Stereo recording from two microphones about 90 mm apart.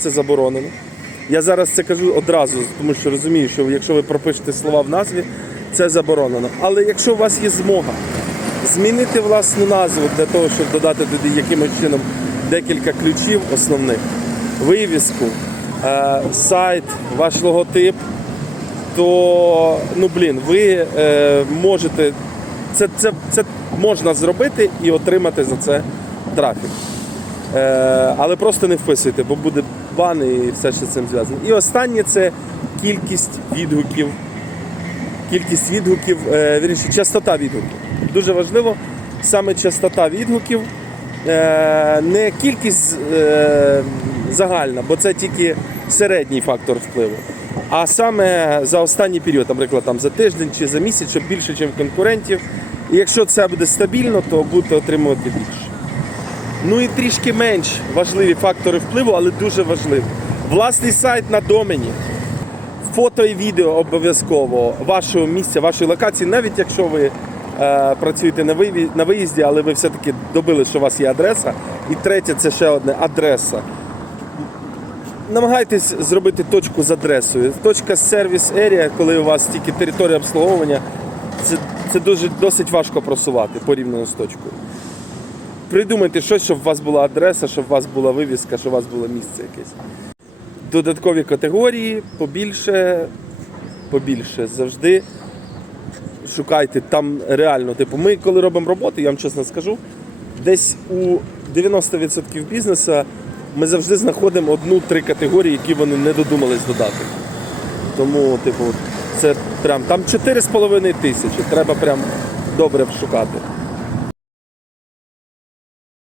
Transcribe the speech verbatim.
Це заборонено. Я зараз це кажу одразу, тому що розумію, що якщо ви пропишете слова в назві, це заборонено. Але якщо у вас є змога змінити власну назву для того, щоб додати туди якимось чином декілька ключів основних, вивіску, е, сайт, ваш логотип, то, ну блін, ви е, можете, це, це, це можна зробити і отримати за це трафік. Е, але просто не вписуйте, бо буде бан і все, що з цим зв'язано. І останнє – це кількість відгуків. Кількість відгуків, е, вірніше, частота відгуків. Дуже важливо саме частота відгуків, е, не кількість е, загальна, бо це тільки середній фактор впливу. А саме за останній період, наприклад, там, за тиждень чи за місяць, щоб більше, ніж конкурентів. І якщо це буде стабільно, то будете отримувати більше. Ну і трішки менш важливі фактори впливу, але дуже важливі. Власний сайт на домені, фото і відео обов'язково вашого місця, вашої локації, навіть якщо ви е, працюєте на, виїзді, на виїзді, але ви все-таки добили, що у вас є адреса. І третє, це ще одне, адреса. Намагайтесь зробити точку з адресою. Точка сервіс ерія, коли у вас тільки територія обслуговування, це, це дуже, досить важко просувати порівняно з точкою. Придумайте щось, щоб у вас була адреса, щоб у вас була вивіска, щоб у вас було місце якесь. Додаткові категорії, побільше, побільше. Завжди шукайте там реально. Типу, ми коли робимо роботу, я вам чесно скажу, десь у дев'яносто відсотків бізнесу ми завжди знаходимо одну-три категорії, які вони не додумались додати. Тому, типу, це прям, там чотири з половиною тисячі, треба прям добре шукати.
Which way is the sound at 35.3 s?
20° left (ahead or behind).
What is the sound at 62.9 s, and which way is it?
Speech, 20° left (ahead or behind).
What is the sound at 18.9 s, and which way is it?
Speech, 20° left (ahead or behind).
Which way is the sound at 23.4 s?
20° left (ahead or behind).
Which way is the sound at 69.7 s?
25° left (ahead or behind).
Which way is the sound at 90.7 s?
15° left (ahead or behind).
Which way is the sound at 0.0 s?
20° left (ahead or behind).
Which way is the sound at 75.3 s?
25° left (ahead or behind).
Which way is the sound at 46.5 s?
20° left (ahead or behind).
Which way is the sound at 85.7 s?
20° left (ahead or behind).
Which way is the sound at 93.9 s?
20° left (ahead or behind).